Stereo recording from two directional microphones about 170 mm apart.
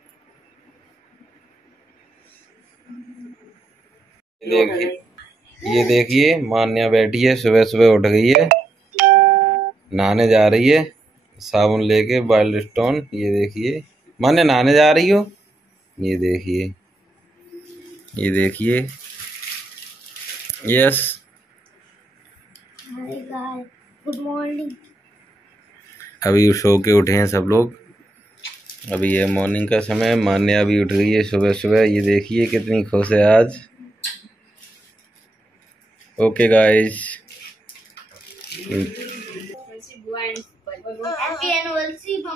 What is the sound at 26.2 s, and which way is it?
Speech, 20° left (ahead or behind).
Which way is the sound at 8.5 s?
55° right (ahead or behind).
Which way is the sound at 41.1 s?
Centre (ahead or behind).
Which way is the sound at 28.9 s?
10° left (ahead or behind).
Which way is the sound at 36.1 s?
10° left (ahead or behind).